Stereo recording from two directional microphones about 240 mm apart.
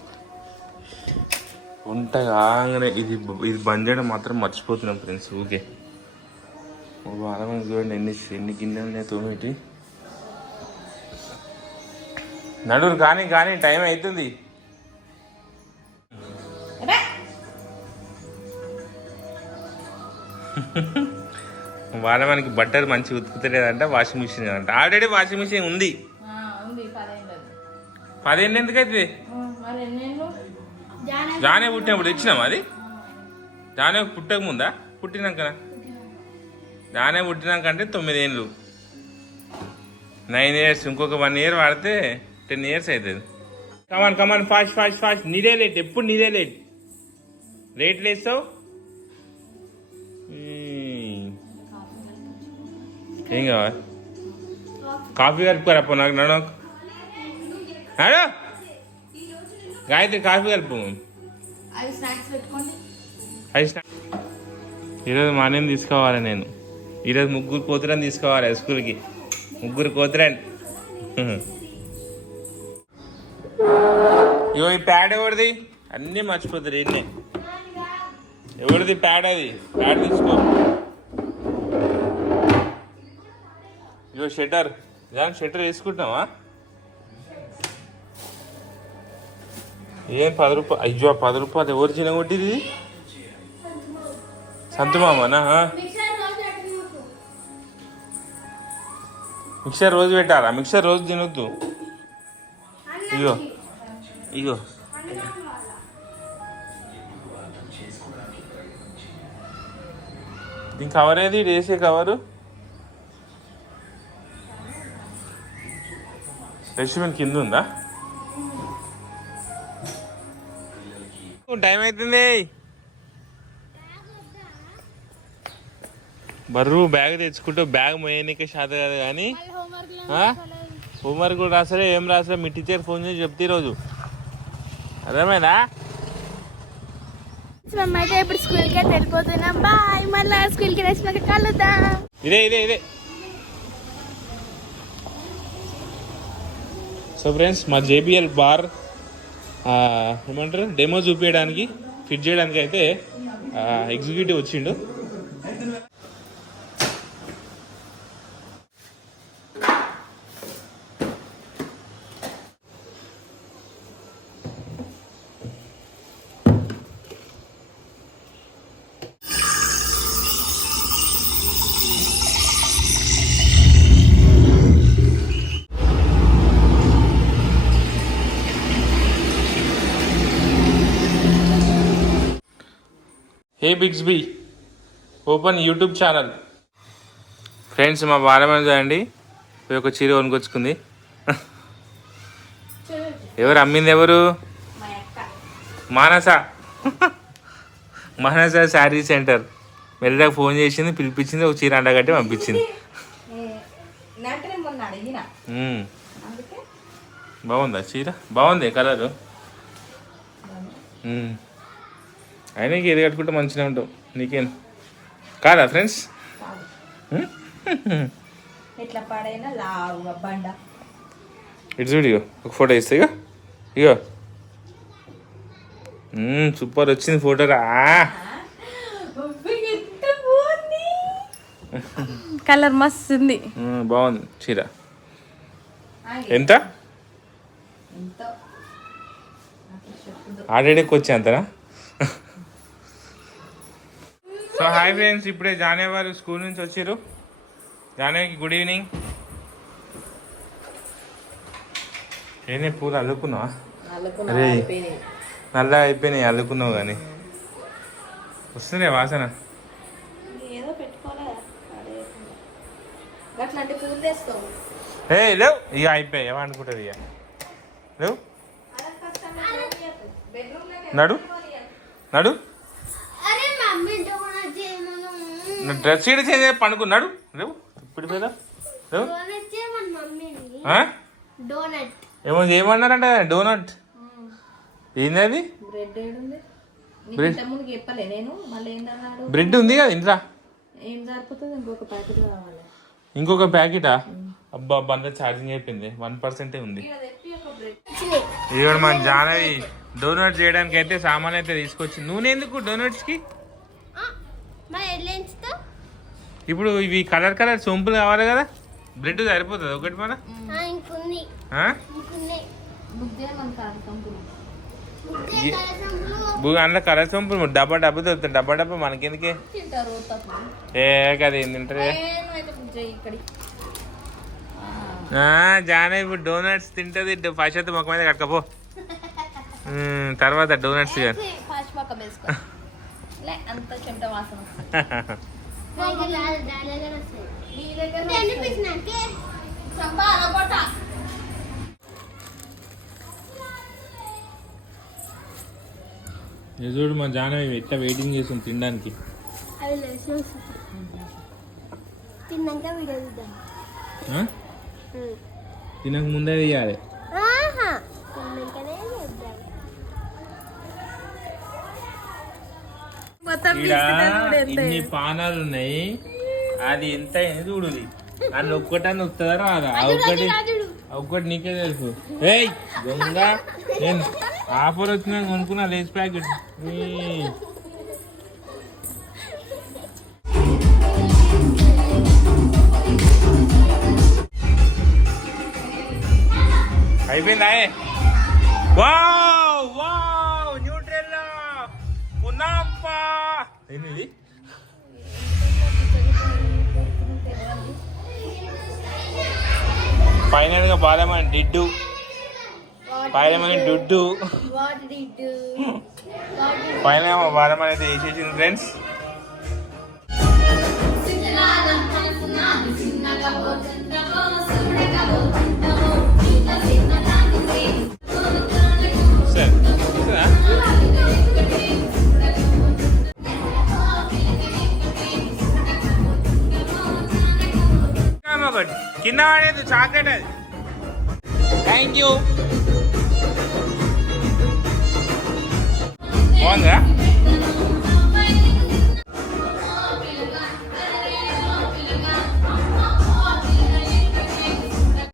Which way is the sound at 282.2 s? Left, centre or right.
Right.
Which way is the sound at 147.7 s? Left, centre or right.
Right.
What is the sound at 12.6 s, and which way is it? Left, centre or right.
Speech, centre.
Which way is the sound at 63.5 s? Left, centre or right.
Centre.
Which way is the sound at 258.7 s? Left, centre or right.
Centre.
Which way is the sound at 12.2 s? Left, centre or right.
Centre.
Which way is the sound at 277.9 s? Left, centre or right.
Right.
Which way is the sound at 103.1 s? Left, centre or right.
Right.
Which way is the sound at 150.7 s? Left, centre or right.
Centre.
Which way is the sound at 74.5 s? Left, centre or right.
Centre.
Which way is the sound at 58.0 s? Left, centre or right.
Centre.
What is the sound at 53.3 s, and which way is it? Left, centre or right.
Speech, centre.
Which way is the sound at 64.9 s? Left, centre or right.
Centre.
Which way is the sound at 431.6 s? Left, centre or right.
Centre.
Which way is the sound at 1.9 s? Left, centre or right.
Right.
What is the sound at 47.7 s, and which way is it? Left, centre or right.
A man's voice, centre.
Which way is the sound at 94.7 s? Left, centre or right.
Centre.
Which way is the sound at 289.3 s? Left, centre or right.
Centre.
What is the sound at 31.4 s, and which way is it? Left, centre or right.
A man's voice, centre.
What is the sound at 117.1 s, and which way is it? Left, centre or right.
Speech, right.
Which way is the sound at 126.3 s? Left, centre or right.
Right.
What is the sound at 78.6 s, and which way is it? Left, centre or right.
A man's voice, right.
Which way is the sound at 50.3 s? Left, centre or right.
Centre.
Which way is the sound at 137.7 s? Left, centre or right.
Centre.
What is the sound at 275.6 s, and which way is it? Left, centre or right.
Speech, centre.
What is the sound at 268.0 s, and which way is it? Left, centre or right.
Speech, centre.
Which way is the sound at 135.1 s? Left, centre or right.
Right.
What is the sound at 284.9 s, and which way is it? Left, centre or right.
A man's voice, centre.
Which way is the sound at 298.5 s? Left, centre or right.
Centre.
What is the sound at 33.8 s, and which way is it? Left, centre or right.
A man's voice, centre.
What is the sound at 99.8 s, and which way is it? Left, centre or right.
Speech, centre.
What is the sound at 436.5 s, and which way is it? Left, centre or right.
Speech, centre.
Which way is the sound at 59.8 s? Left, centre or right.
Centre.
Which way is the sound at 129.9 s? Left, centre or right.
Right.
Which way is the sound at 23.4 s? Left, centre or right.
Centre.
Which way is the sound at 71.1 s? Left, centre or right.
Centre.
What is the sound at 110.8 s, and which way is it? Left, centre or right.
Speech, centre.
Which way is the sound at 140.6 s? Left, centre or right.
Centre.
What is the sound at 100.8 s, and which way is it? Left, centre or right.
A man's voice, right.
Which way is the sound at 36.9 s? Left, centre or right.
Centre.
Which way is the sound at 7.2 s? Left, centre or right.
Centre.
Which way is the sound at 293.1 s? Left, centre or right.
Centre.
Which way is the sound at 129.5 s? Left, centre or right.
Centre.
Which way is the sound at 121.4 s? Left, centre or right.
Right.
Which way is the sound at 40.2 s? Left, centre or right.
Centre.